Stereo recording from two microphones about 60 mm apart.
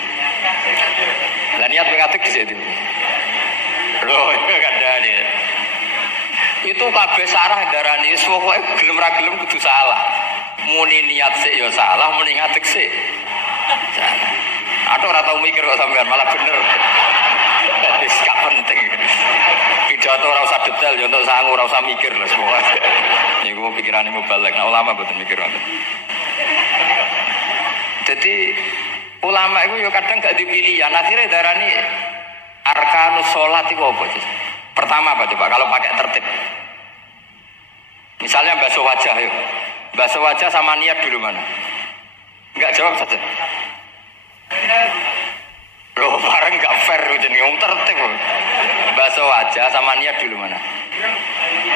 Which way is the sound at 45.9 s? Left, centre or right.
Left.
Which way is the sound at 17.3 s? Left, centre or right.
Left.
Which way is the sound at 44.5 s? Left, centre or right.
Left.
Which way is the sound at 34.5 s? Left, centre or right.
Left.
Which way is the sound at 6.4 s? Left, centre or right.
Left.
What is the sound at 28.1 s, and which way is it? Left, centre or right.
A man's voice, left.